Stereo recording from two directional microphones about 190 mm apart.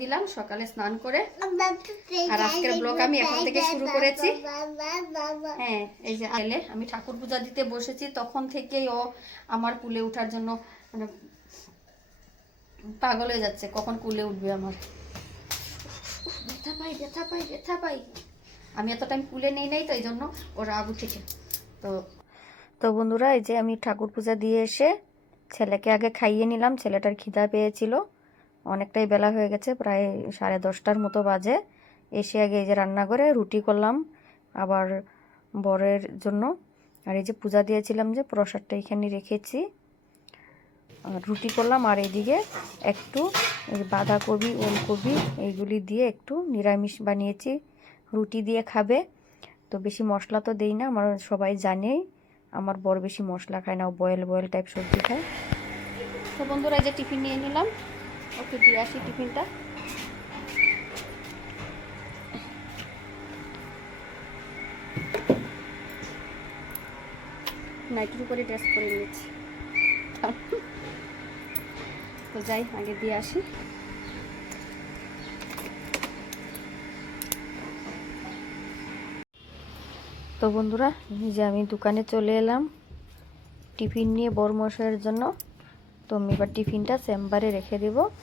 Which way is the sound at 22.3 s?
10° left (ahead or behind).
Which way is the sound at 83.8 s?
5° left (ahead or behind).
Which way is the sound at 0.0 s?
15° right (ahead or behind).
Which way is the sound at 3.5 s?
Centre (ahead or behind).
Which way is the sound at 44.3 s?
20° left (ahead or behind).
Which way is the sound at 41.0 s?
20° left (ahead or behind).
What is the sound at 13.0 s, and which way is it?
A woman's voice, 10° right (ahead or behind).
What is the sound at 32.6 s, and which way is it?
A woman's voice, 15° left (ahead or behind).